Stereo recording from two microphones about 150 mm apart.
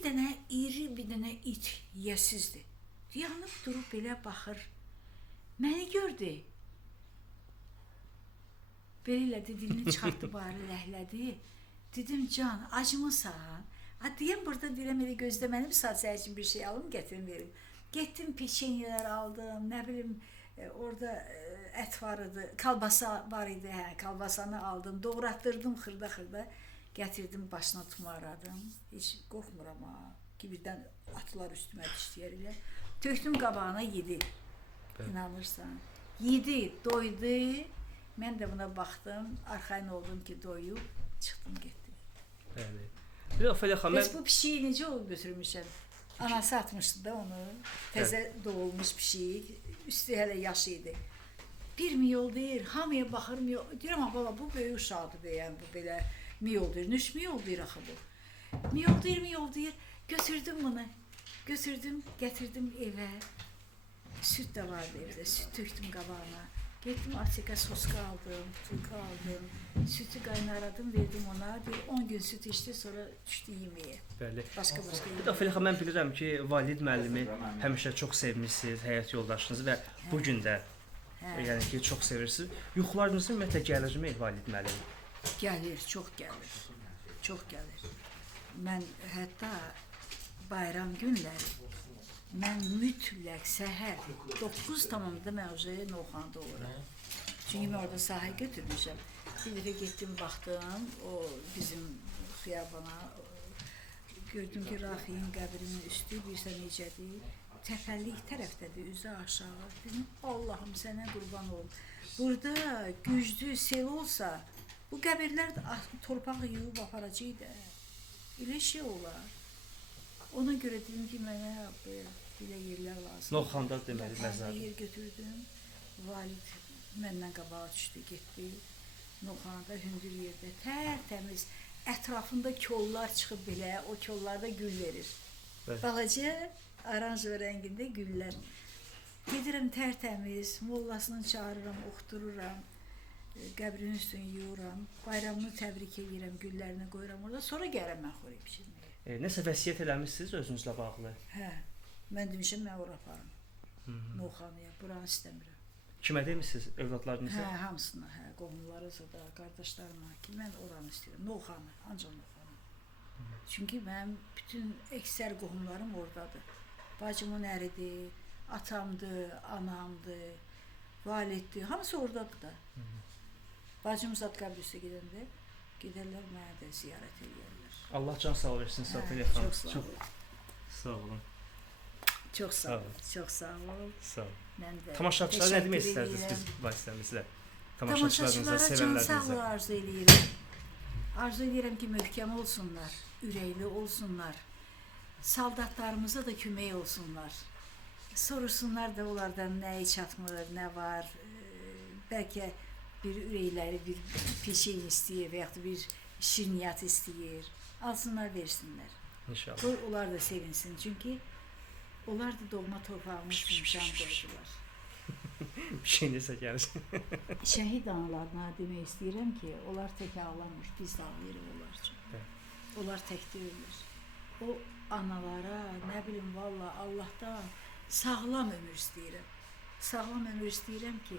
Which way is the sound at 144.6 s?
10° left (ahead or behind).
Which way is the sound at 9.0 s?
10° left (ahead or behind).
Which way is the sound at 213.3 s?
5° right (ahead or behind).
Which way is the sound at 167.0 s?
25° left (ahead or behind).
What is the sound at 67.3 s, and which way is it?
Speech, 25° left (ahead or behind).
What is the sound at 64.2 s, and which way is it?
A woman's voice, 25° left (ahead or behind).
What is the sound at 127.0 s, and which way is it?
Speech, 10° left (ahead or behind).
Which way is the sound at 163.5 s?
20° left (ahead or behind).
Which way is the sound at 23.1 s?
20° left (ahead or behind).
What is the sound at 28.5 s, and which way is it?
A woman's voice, 30° left (ahead or behind).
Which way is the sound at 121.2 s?
10° left (ahead or behind).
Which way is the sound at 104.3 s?
25° left (ahead or behind).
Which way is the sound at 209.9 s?
25° left (ahead or behind).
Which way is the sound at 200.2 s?
10° left (ahead or behind).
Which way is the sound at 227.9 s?
45° left (ahead or behind).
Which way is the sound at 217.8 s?
40° left (ahead or behind).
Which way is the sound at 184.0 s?
Centre (ahead or behind).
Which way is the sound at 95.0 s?
15° left (ahead or behind).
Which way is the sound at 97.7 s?
20° left (ahead or behind).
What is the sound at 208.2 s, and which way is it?
Speech, 20° left (ahead or behind).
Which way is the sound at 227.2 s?
30° left (ahead or behind).